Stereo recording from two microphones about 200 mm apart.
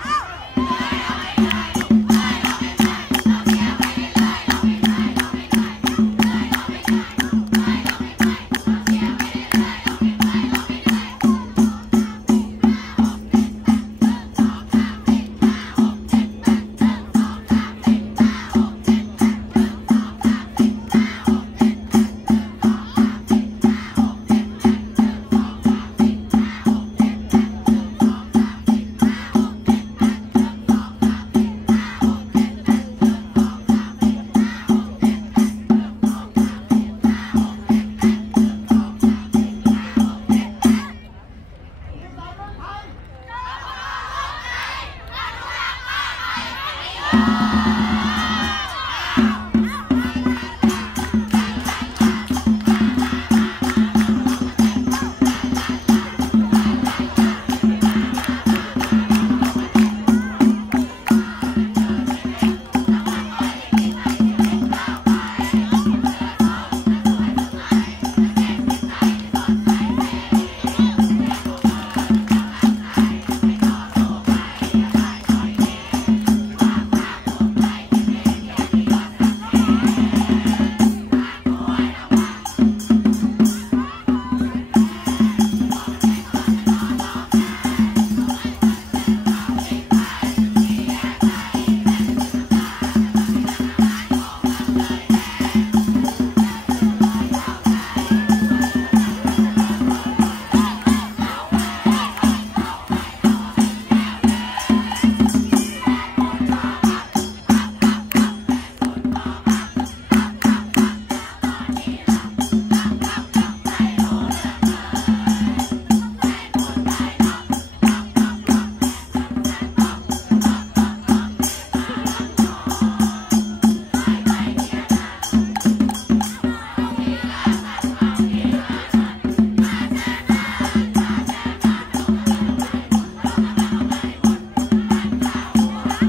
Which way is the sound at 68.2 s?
15° right (ahead or behind).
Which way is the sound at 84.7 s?
15° right (ahead or behind).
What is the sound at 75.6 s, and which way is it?
Music, 15° right (ahead or behind).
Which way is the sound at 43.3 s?
5° right (ahead or behind).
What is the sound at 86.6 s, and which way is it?
Music, 15° right (ahead or behind).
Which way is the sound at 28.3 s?
20° right (ahead or behind).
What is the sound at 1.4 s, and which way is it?
Music, 10° right (ahead or behind).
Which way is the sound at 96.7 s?
15° right (ahead or behind).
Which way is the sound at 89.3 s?
15° right (ahead or behind).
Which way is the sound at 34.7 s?
15° right (ahead or behind).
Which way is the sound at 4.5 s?
55° right (ahead or behind).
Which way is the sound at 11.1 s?
15° right (ahead or behind).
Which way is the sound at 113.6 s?
15° right (ahead or behind).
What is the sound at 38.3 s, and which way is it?
Music, 15° right (ahead or behind).